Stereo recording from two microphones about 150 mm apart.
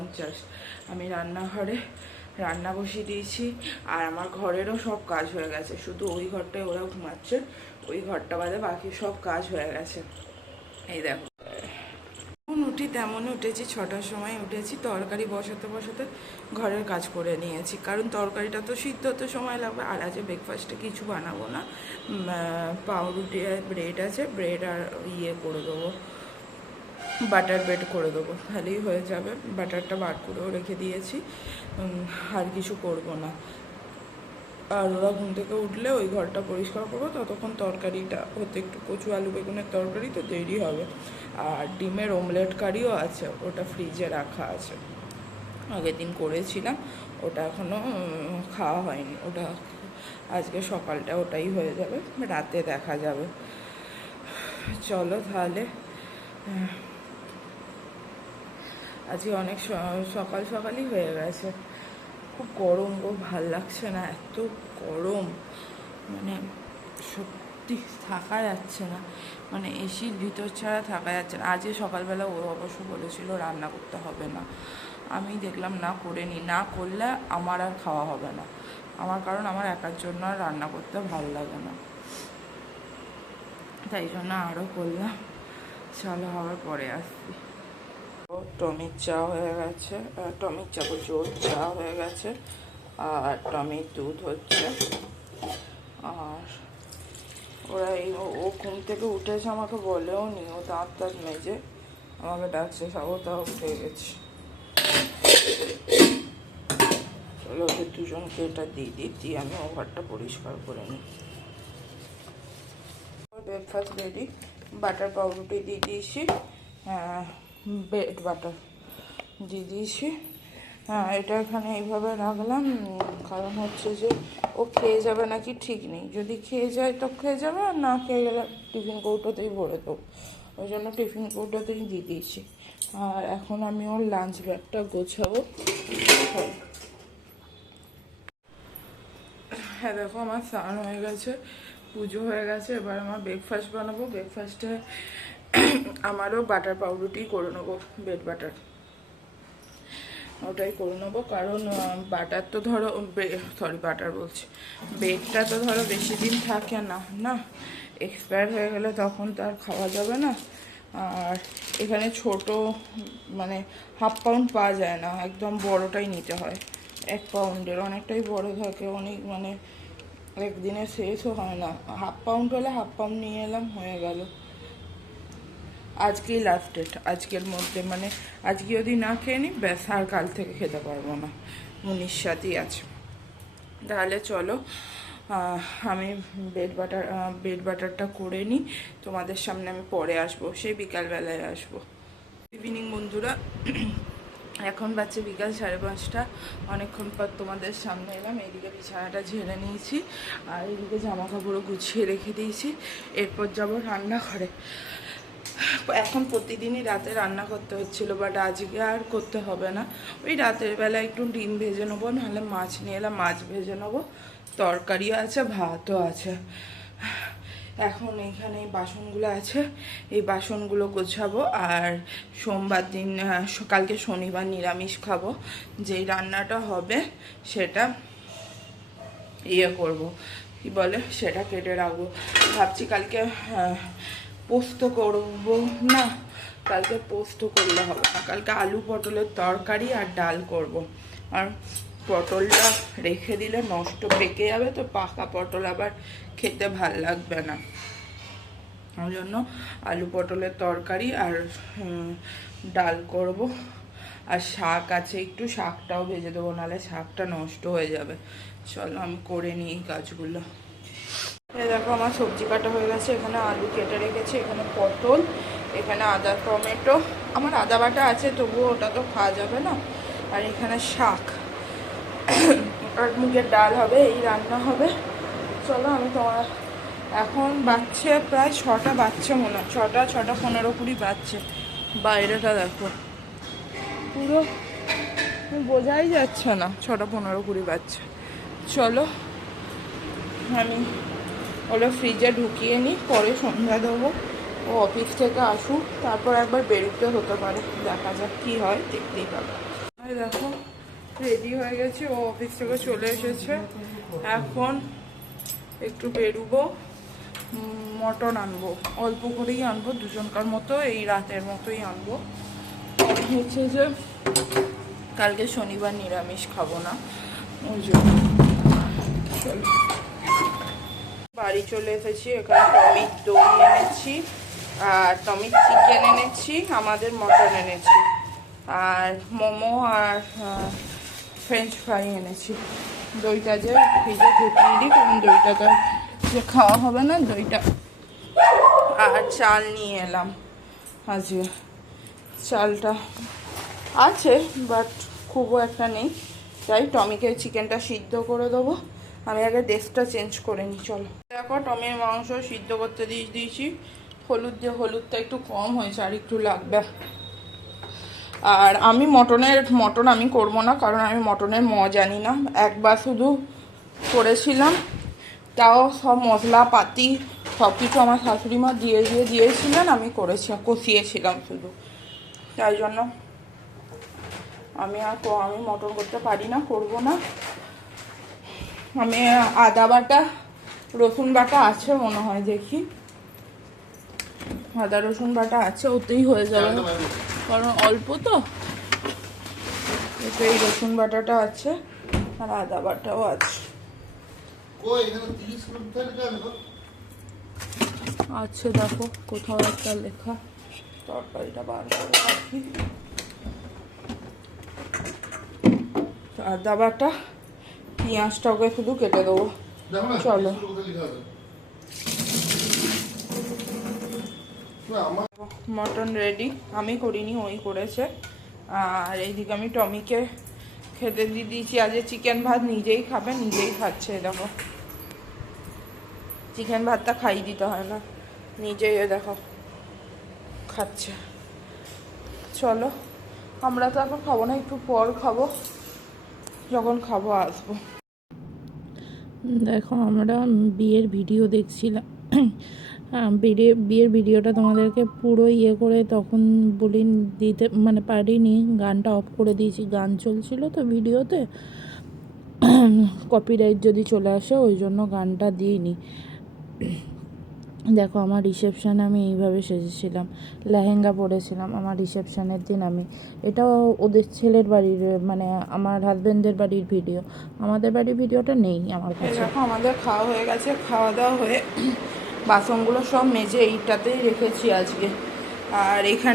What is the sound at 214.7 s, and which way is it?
A woman's voice, centre (ahead or behind).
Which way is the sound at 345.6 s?
35° left (ahead or behind).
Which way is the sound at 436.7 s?
Centre (ahead or behind).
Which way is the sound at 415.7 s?
5° left (ahead or behind).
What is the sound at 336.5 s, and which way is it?
A woman's voice, 25° left (ahead or behind).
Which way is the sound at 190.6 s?
Centre (ahead or behind).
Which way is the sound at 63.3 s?
10° left (ahead or behind).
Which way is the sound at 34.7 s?
Centre (ahead or behind).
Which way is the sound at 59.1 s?
10° left (ahead or behind).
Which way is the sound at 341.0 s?
40° left (ahead or behind).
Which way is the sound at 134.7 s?
90° left.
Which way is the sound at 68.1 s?
20° right (ahead or behind).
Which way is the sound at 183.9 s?
5° left (ahead or behind).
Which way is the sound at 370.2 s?
25° left (ahead or behind).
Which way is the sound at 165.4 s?
Centre (ahead or behind).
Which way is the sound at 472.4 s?
5° right (ahead or behind).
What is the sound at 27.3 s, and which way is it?
A woman's voice, centre (ahead or behind).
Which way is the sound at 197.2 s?
5° right (ahead or behind).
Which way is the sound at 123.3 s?
25° left (ahead or behind).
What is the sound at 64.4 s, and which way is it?
Speech, centre (ahead or behind).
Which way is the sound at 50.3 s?
5° left (ahead or behind).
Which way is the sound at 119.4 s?
25° left (ahead or behind).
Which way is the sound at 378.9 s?
15° right (ahead or behind).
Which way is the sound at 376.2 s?
5° right (ahead or behind).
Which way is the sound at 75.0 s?
Centre (ahead or behind).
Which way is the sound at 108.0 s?
Centre (ahead or behind).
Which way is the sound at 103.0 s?
Centre (ahead or behind).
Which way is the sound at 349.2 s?
10° left (ahead or behind).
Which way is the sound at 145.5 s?
15° left (ahead or behind).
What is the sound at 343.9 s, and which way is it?
Speech, 45° left (ahead or behind).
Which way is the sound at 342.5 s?
40° left (ahead or behind).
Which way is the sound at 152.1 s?
30° left (ahead or behind).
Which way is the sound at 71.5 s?
5° left (ahead or behind).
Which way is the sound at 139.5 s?
Centre (ahead or behind).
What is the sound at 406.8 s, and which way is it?
A woman's voice, centre (ahead or behind).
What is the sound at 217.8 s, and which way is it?
A woman's voice, 30° right (ahead or behind).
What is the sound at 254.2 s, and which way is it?
Speech, 5° left (ahead or behind).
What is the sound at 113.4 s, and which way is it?
Speech, 20° left (ahead or behind).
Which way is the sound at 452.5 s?
35° right (ahead or behind).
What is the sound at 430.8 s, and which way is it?
A woman's voice, centre (ahead or behind).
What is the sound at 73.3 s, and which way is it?
Speech, 5° right (ahead or behind).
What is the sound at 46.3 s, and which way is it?
A woman's voice, centre (ahead or behind).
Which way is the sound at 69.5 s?
Centre (ahead or behind).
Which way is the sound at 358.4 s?
40° left (ahead or behind).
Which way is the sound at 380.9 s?
50° right (ahead or behind).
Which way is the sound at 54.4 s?
10° left (ahead or behind).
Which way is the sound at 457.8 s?
40° right (ahead or behind).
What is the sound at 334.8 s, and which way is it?
Speech, 60° left (ahead or behind).